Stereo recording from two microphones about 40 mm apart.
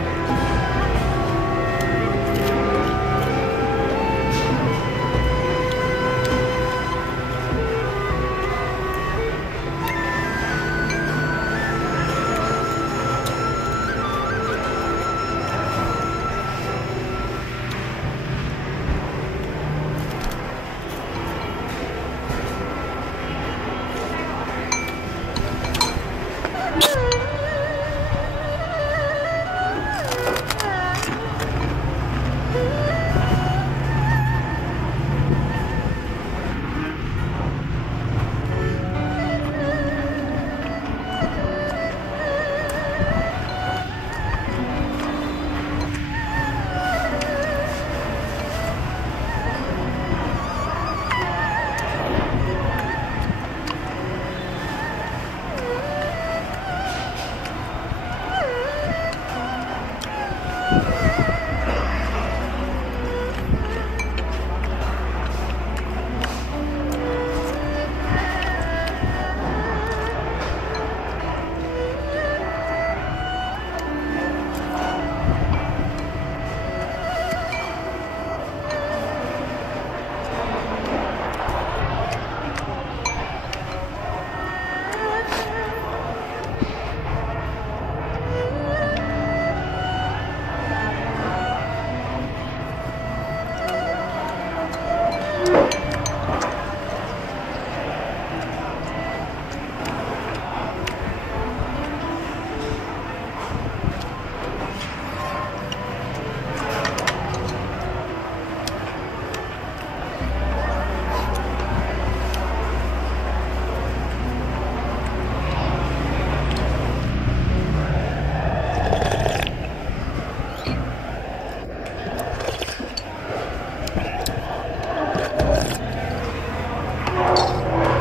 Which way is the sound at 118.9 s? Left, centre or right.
Centre.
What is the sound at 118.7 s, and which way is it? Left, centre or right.
Vehicle, centre.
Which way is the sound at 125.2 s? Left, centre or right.
Left.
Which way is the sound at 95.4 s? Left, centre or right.
Centre.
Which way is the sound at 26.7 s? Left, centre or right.
Centre.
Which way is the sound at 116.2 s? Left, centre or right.
Centre.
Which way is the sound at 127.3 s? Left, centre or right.
Centre.